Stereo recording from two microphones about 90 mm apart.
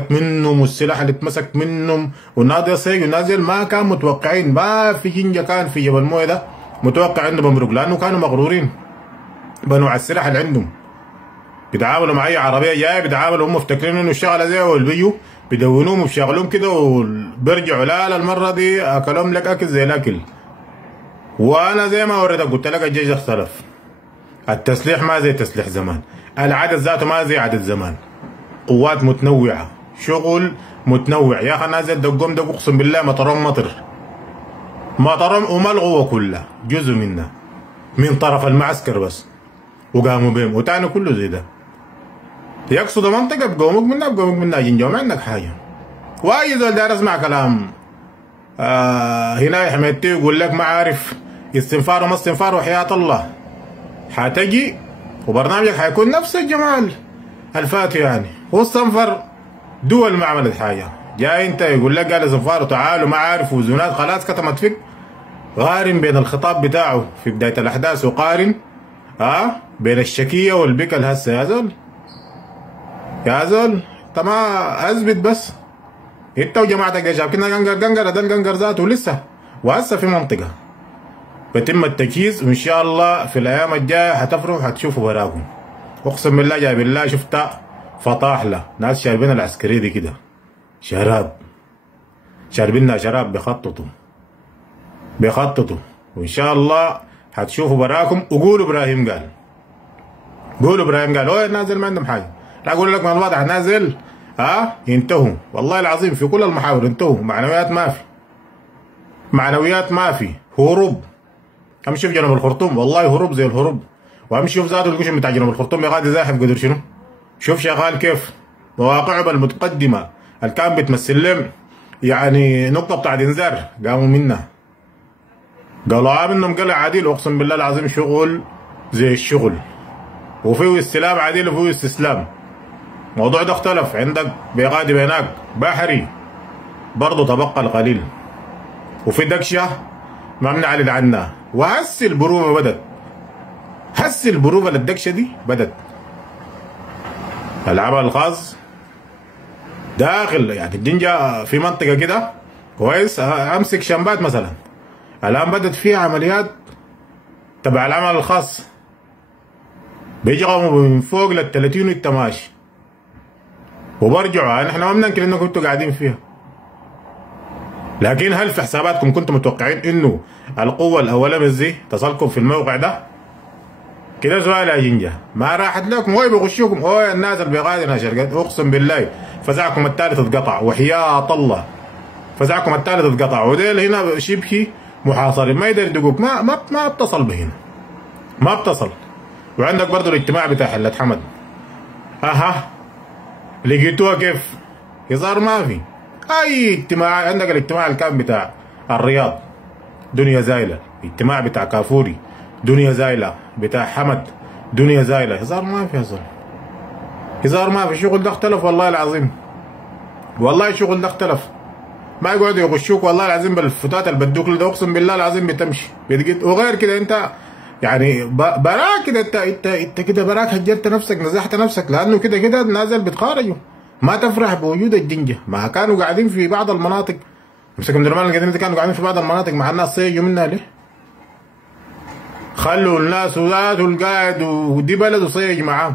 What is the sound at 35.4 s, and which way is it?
A man's voice, 15° left (ahead or behind).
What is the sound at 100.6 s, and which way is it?
A man's voice, 15° left (ahead or behind).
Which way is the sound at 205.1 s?
Centre (ahead or behind).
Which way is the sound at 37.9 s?
5° left (ahead or behind).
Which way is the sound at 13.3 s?
15° left (ahead or behind).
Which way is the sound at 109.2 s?
15° left (ahead or behind).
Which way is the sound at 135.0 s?
15° left (ahead or behind).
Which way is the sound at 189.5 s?
5° left (ahead or behind).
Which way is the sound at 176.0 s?
10° left (ahead or behind).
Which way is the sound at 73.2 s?
5° left (ahead or behind).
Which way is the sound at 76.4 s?
5° left (ahead or behind).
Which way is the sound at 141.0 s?
10° left (ahead or behind).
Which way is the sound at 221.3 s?
5° left (ahead or behind).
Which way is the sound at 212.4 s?
15° left (ahead or behind).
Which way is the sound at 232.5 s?
15° left (ahead or behind).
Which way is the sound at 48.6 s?
5° left (ahead or behind).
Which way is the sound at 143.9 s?
5° left (ahead or behind).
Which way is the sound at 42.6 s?
Centre (ahead or behind).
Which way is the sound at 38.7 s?
Centre (ahead or behind).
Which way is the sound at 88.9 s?
15° left (ahead or behind).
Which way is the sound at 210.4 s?
15° left (ahead or behind).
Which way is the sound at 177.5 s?
5° left (ahead or behind).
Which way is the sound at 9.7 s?
5° left (ahead or behind).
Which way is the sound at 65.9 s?
15° left (ahead or behind).